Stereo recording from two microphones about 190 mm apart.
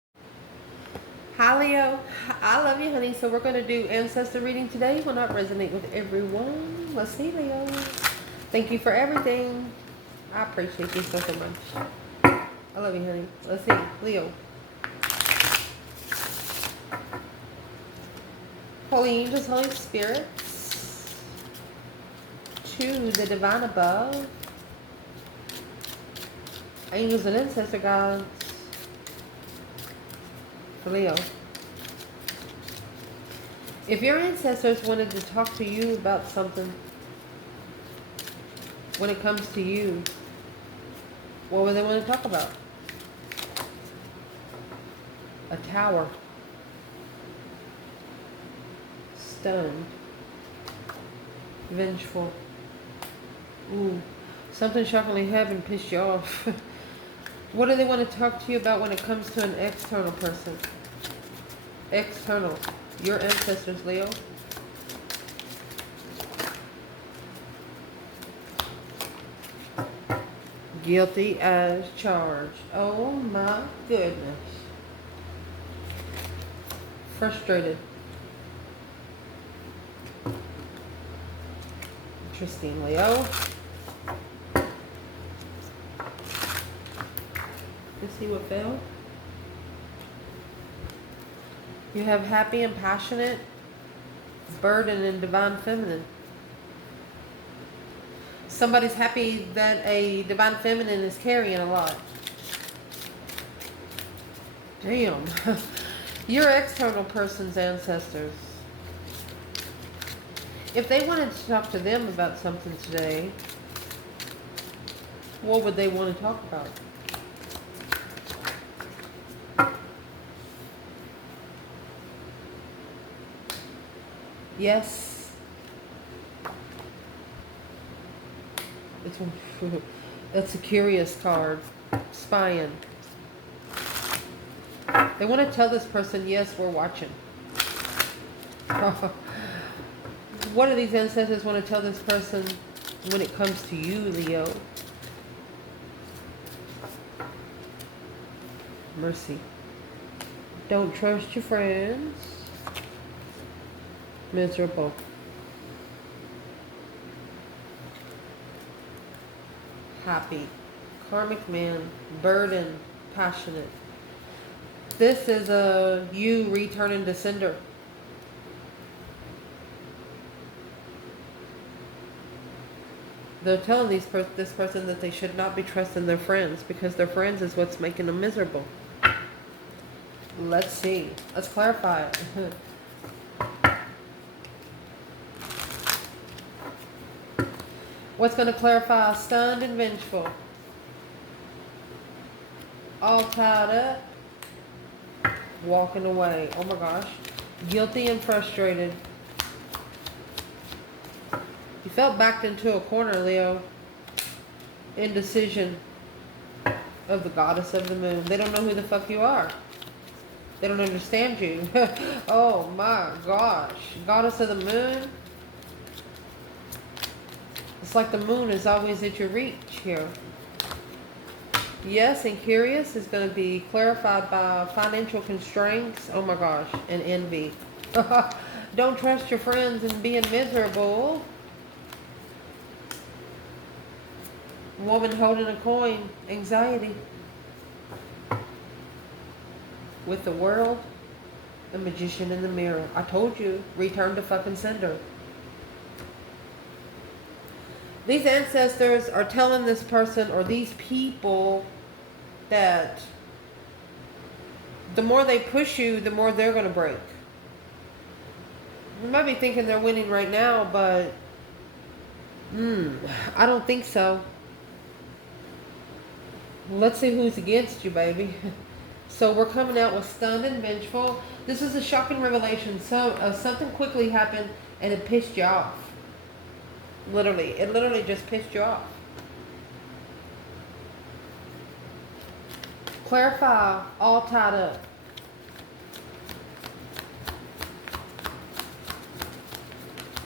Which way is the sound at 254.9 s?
65° right (ahead or behind).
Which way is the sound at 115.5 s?
65° right (ahead or behind).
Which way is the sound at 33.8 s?
60° right (ahead or behind).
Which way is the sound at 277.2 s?
55° right (ahead or behind).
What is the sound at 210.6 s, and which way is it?
Speech, 60° right (ahead or behind).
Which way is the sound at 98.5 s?
60° right (ahead or behind).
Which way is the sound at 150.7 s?
50° right (ahead or behind).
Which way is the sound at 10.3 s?
65° right (ahead or behind).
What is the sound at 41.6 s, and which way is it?
A woman's voice, 60° right (ahead or behind).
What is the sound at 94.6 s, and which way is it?
A woman's voice, 60° right (ahead or behind).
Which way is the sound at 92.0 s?
60° right (ahead or behind).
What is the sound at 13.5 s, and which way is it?
A woman's voice, 60° right (ahead or behind).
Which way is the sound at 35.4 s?
70° right (ahead or behind).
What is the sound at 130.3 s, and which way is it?
A woman's voice, 50° right (ahead or behind).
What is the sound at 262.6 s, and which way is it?
A woman's voice, 60° right (ahead or behind).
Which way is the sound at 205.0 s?
60° right (ahead or behind).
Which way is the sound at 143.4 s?
60° right (ahead or behind).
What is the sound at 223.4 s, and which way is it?
Speech, 60° right (ahead or behind).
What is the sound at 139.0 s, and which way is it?
A woman's voice, 60° right (ahead or behind).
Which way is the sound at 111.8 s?
60° right (ahead or behind).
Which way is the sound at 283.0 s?
60° right (ahead or behind).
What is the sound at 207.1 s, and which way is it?
Speech, 60° right (ahead or behind).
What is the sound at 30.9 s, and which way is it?
A woman's voice, 60° right (ahead or behind).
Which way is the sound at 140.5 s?
55° right (ahead or behind).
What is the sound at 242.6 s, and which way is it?
Speech, 55° right (ahead or behind).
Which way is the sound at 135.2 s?
60° right (ahead or behind).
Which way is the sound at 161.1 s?
55° right (ahead or behind).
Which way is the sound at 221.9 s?
65° right (ahead or behind).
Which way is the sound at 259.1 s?
65° right (ahead or behind).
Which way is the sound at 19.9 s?
60° right (ahead or behind).